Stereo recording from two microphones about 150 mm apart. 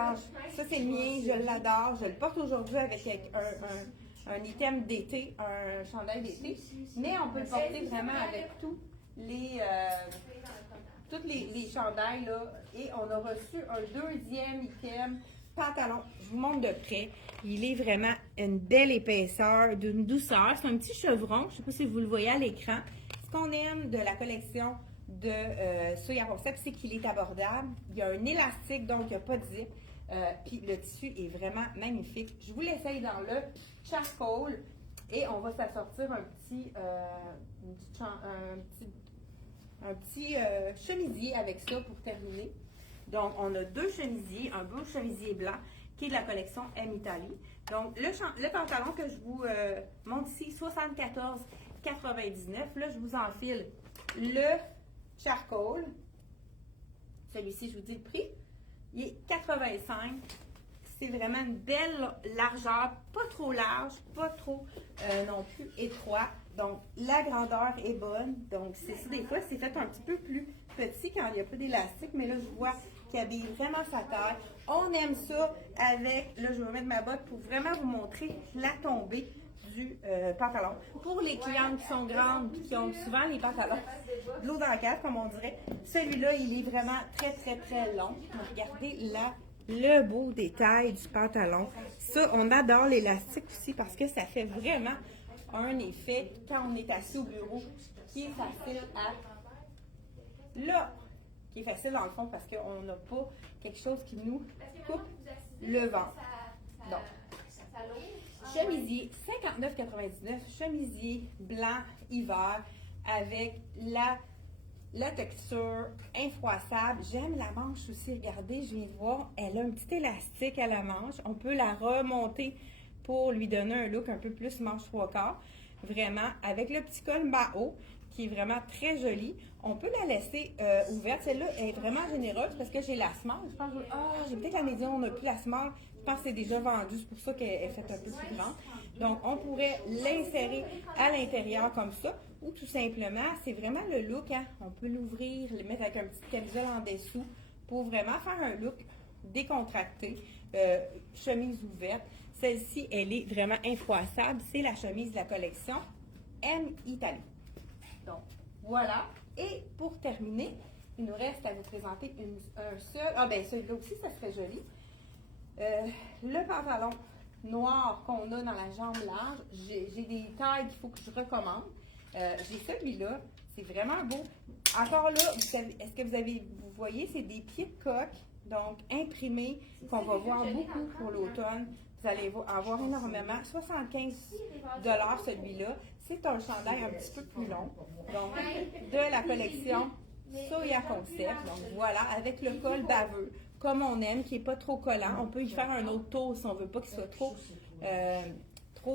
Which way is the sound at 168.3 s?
30° right (ahead or behind).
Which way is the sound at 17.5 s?
50° right (ahead or behind).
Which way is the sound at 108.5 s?
30° right (ahead or behind).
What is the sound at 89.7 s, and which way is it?
A woman's voice, 50° right (ahead or behind).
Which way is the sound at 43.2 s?
20° right (ahead or behind).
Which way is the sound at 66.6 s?
20° right (ahead or behind).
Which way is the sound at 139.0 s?
35° right (ahead or behind).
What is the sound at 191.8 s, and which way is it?
A woman's voice, 30° right (ahead or behind).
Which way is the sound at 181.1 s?
30° right (ahead or behind).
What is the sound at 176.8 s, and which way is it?
A woman's voice, 30° right (ahead or behind).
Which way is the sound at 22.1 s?
45° right (ahead or behind).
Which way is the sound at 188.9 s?
30° right (ahead or behind).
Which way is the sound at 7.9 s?
30° right (ahead or behind).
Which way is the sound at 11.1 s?
25° right (ahead or behind).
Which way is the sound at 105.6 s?
30° right (ahead or behind).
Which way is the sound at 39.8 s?
30° right (ahead or behind).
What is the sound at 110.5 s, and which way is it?
A woman's voice, 30° right (ahead or behind).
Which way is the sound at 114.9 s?
30° right (ahead or behind).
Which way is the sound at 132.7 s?
40° right (ahead or behind).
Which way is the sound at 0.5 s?
30° right (ahead or behind).